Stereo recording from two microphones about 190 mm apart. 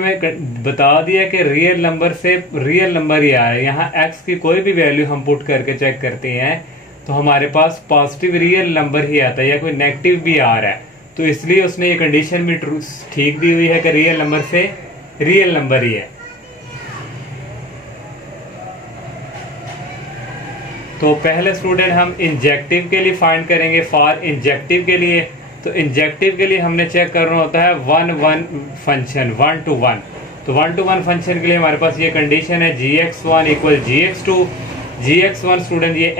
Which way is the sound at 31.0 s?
50° left (ahead or behind).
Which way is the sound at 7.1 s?
50° left (ahead or behind).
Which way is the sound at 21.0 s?
50° left (ahead or behind).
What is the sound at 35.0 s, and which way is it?
Speech, 50° left (ahead or behind).